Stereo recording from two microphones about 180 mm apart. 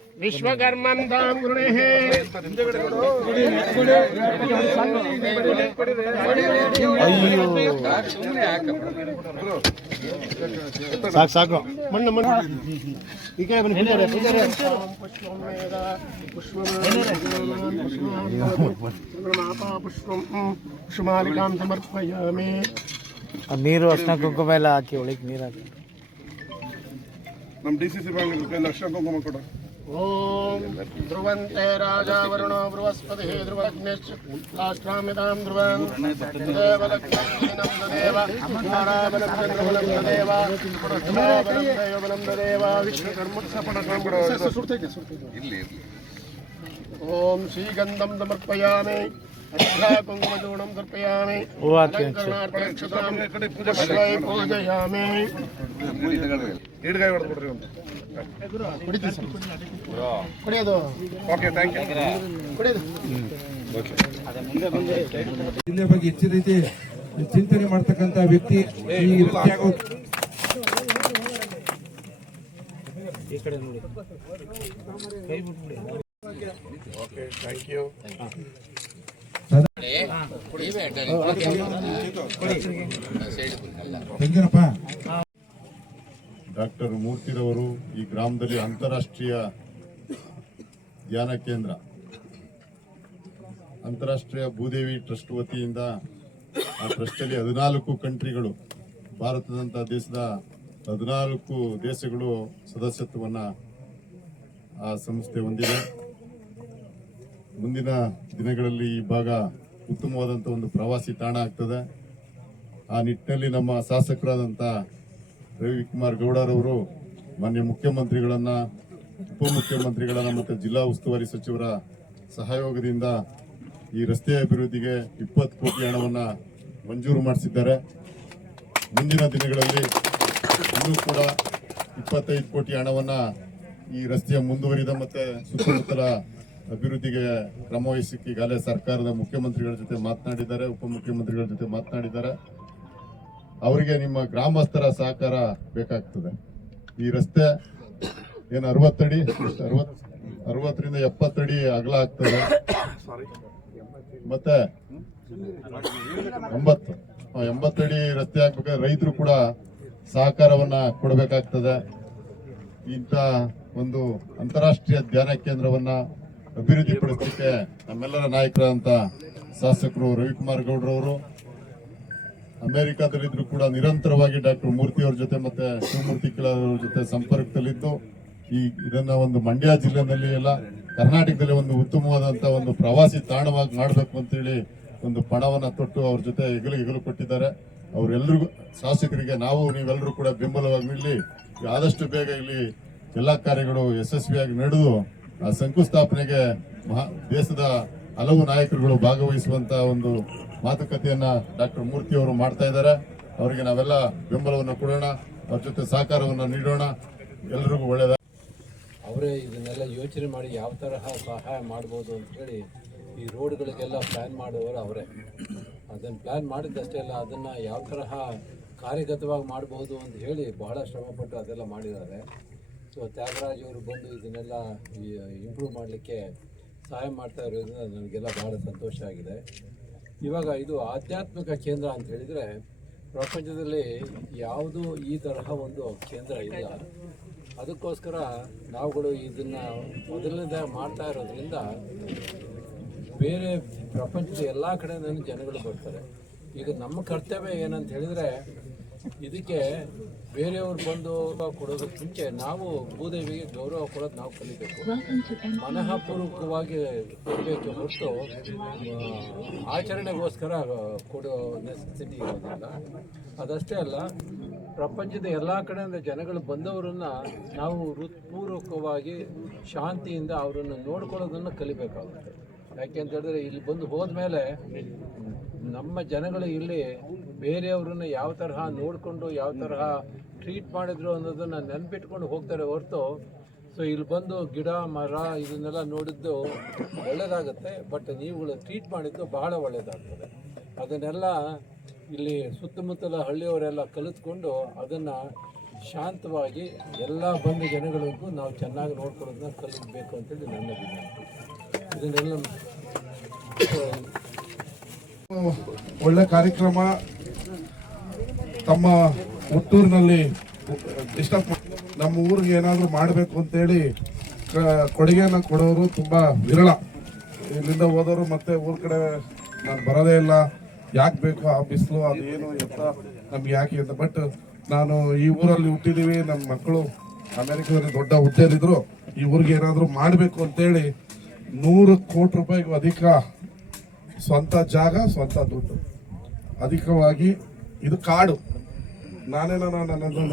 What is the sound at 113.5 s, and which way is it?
Speech, 5° left (ahead or behind).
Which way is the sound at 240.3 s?
Centre (ahead or behind).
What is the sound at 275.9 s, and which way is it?
A man's voice, 5° right (ahead or behind).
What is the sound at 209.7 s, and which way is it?
Speech, 5° left (ahead or behind).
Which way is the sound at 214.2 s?
Centre (ahead or behind).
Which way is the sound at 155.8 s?
20° left (ahead or behind).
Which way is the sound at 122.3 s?
5° left (ahead or behind).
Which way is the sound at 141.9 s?
Centre (ahead or behind).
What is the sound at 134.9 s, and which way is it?
Speech, centre (ahead or behind).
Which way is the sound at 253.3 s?
5° left (ahead or behind).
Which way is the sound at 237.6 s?
5° left (ahead or behind).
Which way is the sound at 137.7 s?
Centre (ahead or behind).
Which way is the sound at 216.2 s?
Centre (ahead or behind).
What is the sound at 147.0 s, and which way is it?
A man's voice, centre (ahead or behind).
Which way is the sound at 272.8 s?
Centre (ahead or behind).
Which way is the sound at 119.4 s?
25° left (ahead or behind).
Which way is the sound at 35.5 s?
15° right (ahead or behind).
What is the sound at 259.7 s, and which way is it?
A man's voice, centre (ahead or behind).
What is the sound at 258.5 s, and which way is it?
Speech, 35° left (ahead or behind).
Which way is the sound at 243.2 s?
5° left (ahead or behind).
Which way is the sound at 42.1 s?
Centre (ahead or behind).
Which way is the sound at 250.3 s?
5° left (ahead or behind).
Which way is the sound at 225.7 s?
Centre (ahead or behind).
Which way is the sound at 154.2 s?
Centre (ahead or behind).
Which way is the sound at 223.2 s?
5° right (ahead or behind).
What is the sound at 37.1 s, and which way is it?
Speech, 45° left (ahead or behind).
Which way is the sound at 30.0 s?
Centre (ahead or behind).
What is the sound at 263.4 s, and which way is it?
A man's voice, centre (ahead or behind).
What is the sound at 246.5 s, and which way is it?
Speech, 5° left (ahead or behind).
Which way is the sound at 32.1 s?
20° right (ahead or behind).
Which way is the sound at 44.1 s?
15° right (ahead or behind).